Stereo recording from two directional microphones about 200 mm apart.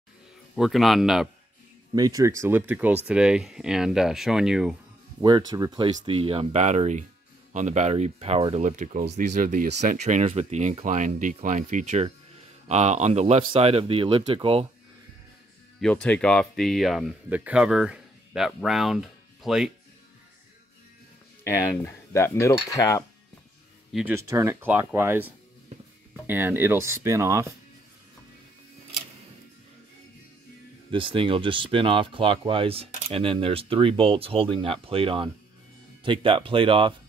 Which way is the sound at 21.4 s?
10° left (ahead or behind).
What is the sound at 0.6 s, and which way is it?
Speech, centre (ahead or behind).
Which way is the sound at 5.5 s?
20° right (ahead or behind).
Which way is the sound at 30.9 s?
25° right (ahead or behind).